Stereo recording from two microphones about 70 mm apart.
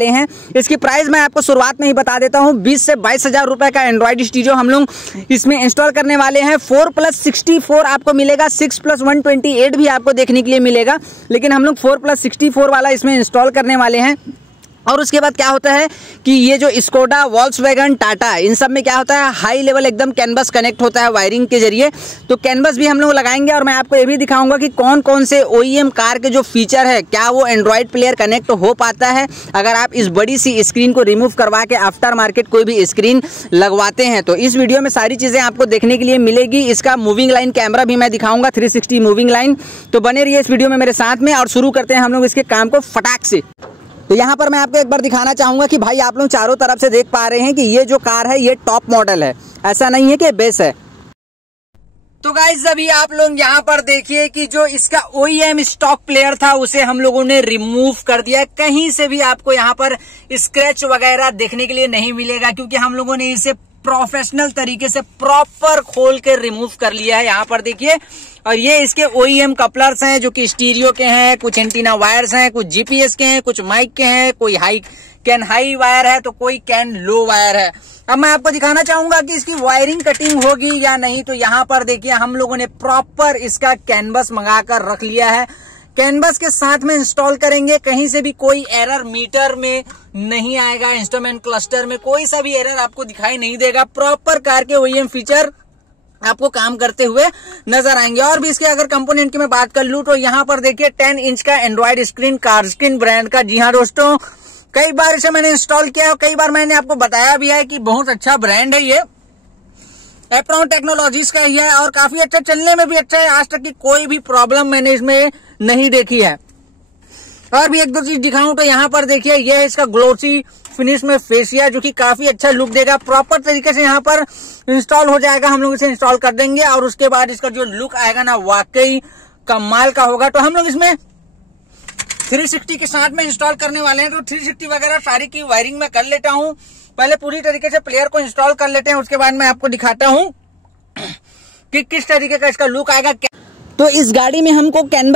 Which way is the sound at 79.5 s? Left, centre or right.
Right.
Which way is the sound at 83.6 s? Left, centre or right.
Right.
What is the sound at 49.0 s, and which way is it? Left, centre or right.
Speech, right.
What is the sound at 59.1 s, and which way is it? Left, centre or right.
Speech, right.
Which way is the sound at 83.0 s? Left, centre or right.
Right.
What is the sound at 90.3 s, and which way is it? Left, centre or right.
Speech, right.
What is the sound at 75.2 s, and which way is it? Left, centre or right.
Speech, right.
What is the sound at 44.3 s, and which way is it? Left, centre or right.
A man's voice, right.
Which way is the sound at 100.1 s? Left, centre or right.
Right.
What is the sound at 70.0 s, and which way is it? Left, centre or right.
Speech, right.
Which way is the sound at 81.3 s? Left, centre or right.
Right.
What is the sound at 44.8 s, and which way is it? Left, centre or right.
Speech, right.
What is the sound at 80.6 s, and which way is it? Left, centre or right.
Speech, right.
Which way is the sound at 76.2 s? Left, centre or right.
Right.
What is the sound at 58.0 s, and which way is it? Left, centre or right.
Speech, right.